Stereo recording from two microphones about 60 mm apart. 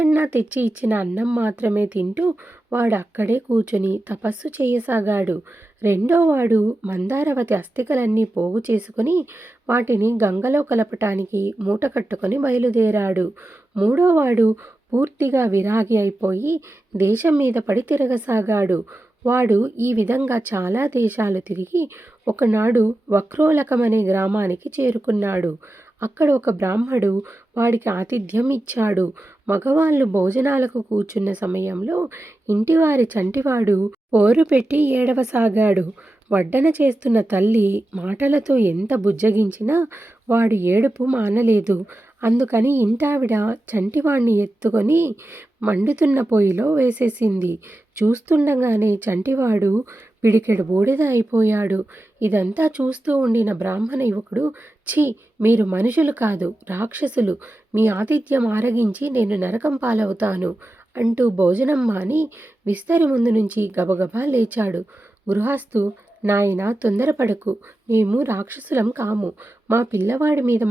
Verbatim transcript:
అన్న తెచ్చి ఇచ్చిన అన్నం మాత్రమే తింటూ వాడు అక్కడే కూర్చొని తపస్సు చేయసాగాడు. రెండోవాడు మందారవతి అస్థికలన్నీ పోగు చేసుకుని వాటిని గంగలో కలపటానికి మూట కట్టుకొని బయలుదేరాడు. మూడోవాడు పూర్తిగా విరాగి అయిపోయి దేశం మీద పడి తిరగసాగాడు. వాడు ఈ విధంగా చాలా దేశాలు తిరిగి ఒకనాడు వక్రోలకం అనే గ్రామానికి చేరుకున్నాడు. అక్కడ ఒక బ్రాహ్మడు వాడికి ఆతిథ్యం ఇచ్చాడు. మగవాళ్ళు భోజనాలకు కూర్చున్న సమయంలో ఇంటివారి చంటివాడు పోరు పెట్టి ఏడవసాగాడు. వడ్డన చేస్తున్న తల్లి మాటలతో ఎంత బుజ్జగించినా వాడు ఏడుపు మానలేదు. అందుకని ఇంటావిడ చంటివాణ్ణి ఎత్తుకొని మండుతున్న పొయ్యిలో వేసేసింది. చూస్తుండగానే చంటివాడు పిడికెడు బూడిద అయిపోయాడు. ఇదంతా చూస్తూ ఉండిన బ్రాహ్మణ యువకుడు, ఛీ, మీరు మనుషులు కాదు, రాక్షసులు, మీ ఆతిథ్యం ఆరగించి నేను నరకం పాలవుతాను అంటూ భోజనం మాని విస్తరి ముందు నుంచి గబగబా లేచాడు. గృహస్థు, నాయనా తొందరపడకు, మేము రాక్షసులం కాము, మా పిల్లవాడి మీద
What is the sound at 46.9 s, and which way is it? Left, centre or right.
A woman's voice, right.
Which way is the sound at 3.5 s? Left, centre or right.
Right.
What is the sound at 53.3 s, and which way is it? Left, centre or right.
A woman's voice, right.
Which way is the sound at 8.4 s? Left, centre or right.
Right.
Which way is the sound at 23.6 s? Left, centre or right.
Right.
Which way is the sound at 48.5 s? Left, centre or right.
Right.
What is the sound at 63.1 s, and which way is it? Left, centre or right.
A woman's voice, centre.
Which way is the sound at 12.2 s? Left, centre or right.
Right.